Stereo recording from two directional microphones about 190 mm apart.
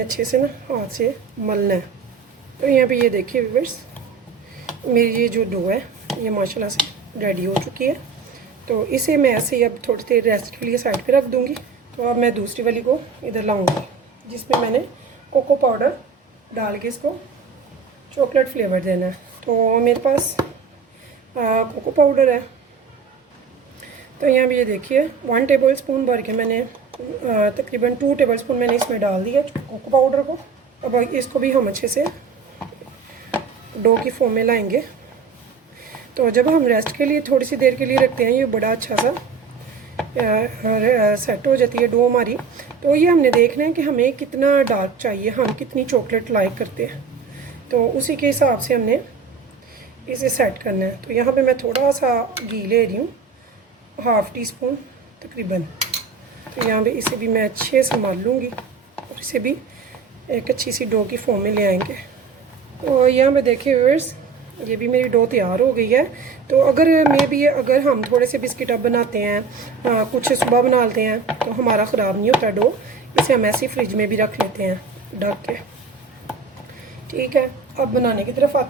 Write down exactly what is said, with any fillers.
अच्छे से ना हाथ से मलना है। तो यहाँ पे ये देखिए व्यूअर्स, मेरी ये जो डो है ये माशाल्लाह से रेडी हो चुकी है। तो इसे मैं ऐसे ही अब थोड़ी देर रेस्ट के लिए साइड पे रख दूँगी। तो अब मैं दूसरी वाली को इधर लाऊंगी, जिसमें मैंने कोको पाउडर डाल के इसको चॉकलेट फ्लेवर देना है। तो मेरे पास आ, कोको पाउडर है। तो यहाँ भी ये देखिए वन टेबल स्पून भर के मैंने तकरीबन टू टेबल स्पून मैंने इसमें डाल दिया कोको पाउडर को। अब इसको भी हम अच्छे से डो की फॉर्म में लाएंगे। तो जब हम रेस्ट के लिए थोड़ी सी देर के लिए रखते हैं, ये बड़ा अच्छा सा सेट हो जाती है डो हमारी। तो ये हमने देखना है कि हमें कितना डार्क चाहिए, हम कितनी चॉकलेट लाइक करते हैं, तो उसी के हिसाब से हमने इसे सेट करना है। तो यहाँ पे मैं थोड़ा सा घी ले रही हूँ, हाफ़ टी स्पून तकरीबन। तो यहाँ पे इसे भी मैं अच्छे से मल लूँगी और इसे भी एक अच्छी सी डो की फॉर्म में ले आएंगे। तो यहाँ पे देखिए व्यूअर्स, ये भी मेरी डो तैयार हो गई है। तो अगर मे भी अगर हम थोड़े से बिस्किट अब बनाते हैं, आ, कुछ सुबह बना लेते हैं, तो हमारा ख़राब नहीं होता डो। इसे हम ऐसे फ्रिज में भी रख लेते हैं ढक के। ठीक है, अब बनाने की तरफ आते हैं।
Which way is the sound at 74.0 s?
45° right (ahead or behind).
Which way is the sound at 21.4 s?
45° right (ahead or behind).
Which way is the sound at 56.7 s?
45° right (ahead or behind).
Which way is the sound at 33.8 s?
50° right (ahead or behind).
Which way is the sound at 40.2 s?
50° right (ahead or behind).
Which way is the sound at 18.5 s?
45° right (ahead or behind).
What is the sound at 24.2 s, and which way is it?
A woman's voice, 45° right (ahead or behind).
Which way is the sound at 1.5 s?
50° right (ahead or behind).